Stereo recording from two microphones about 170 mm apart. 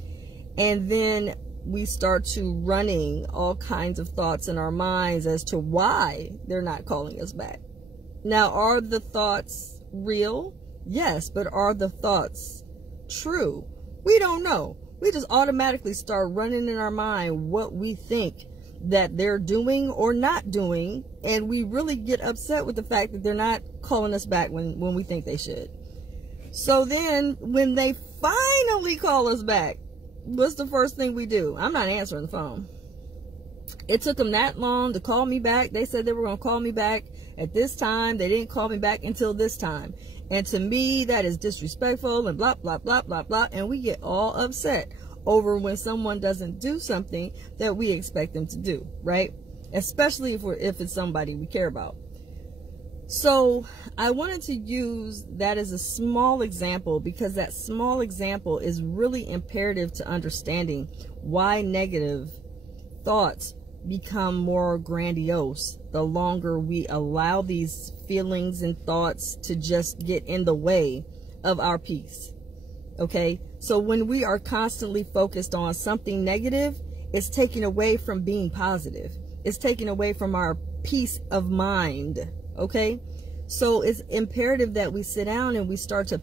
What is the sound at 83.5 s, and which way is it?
Speech, 20° right (ahead or behind).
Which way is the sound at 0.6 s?
20° right (ahead or behind).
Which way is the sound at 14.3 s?
20° right (ahead or behind).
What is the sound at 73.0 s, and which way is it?
Speech, 15° right (ahead or behind).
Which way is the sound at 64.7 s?
10° right (ahead or behind).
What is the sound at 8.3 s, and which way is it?
Speech, 20° right (ahead or behind).